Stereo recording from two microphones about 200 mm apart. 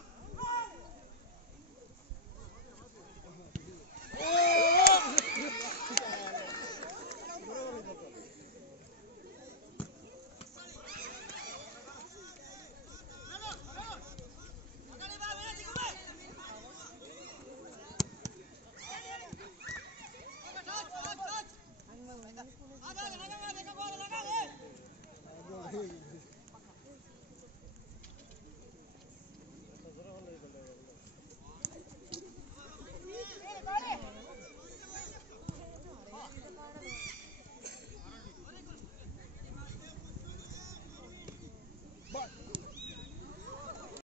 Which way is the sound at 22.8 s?
40° right (ahead or behind).